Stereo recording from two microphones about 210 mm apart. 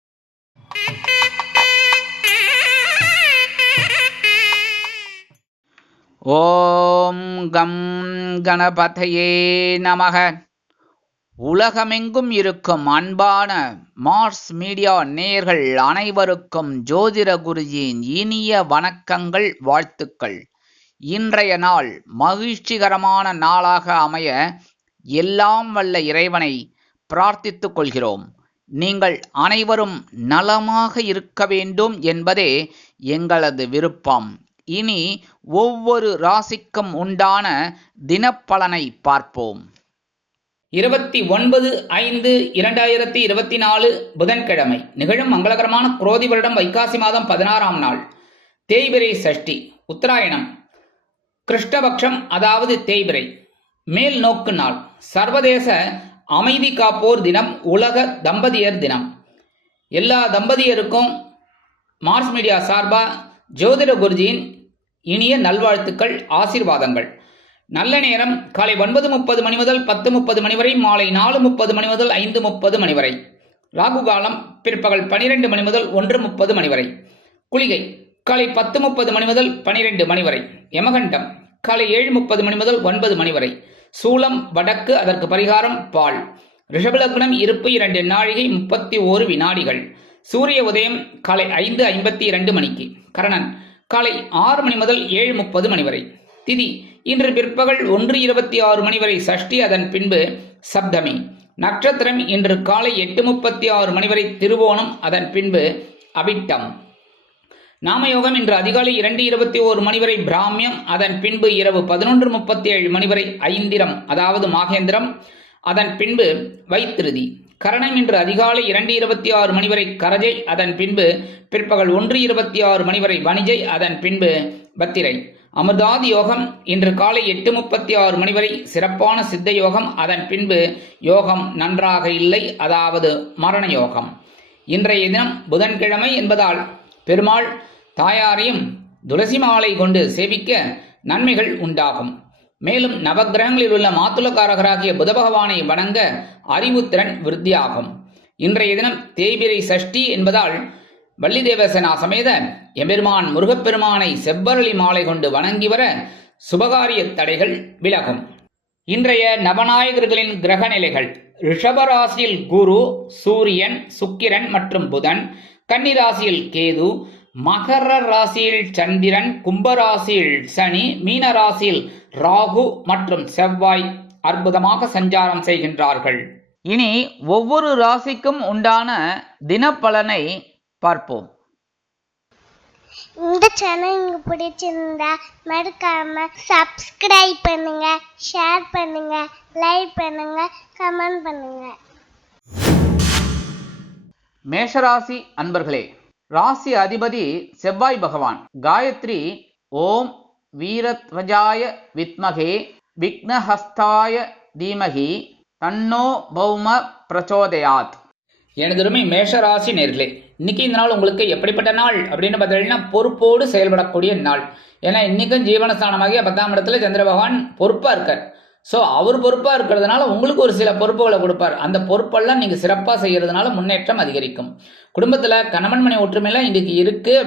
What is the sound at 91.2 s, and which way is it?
A man's voice, 25° left (ahead or behind).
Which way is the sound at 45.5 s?
30° left (ahead or behind).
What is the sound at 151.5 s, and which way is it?
A man's voice, 25° left (ahead or behind).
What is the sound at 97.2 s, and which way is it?
A man's voice, 25° left (ahead or behind).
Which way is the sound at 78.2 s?
25° left (ahead or behind).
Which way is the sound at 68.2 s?
30° left (ahead or behind).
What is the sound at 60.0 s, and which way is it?
A man's voice, 30° left (ahead or behind).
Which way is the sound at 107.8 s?
25° left (ahead or behind).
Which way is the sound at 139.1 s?
25° left (ahead or behind).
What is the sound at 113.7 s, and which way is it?
Speech, 25° left (ahead or behind).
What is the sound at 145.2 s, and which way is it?
Speech, 30° left (ahead or behind).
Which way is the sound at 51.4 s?
30° left (ahead or behind).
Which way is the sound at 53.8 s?
30° left (ahead or behind).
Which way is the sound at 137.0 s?
25° left (ahead or behind).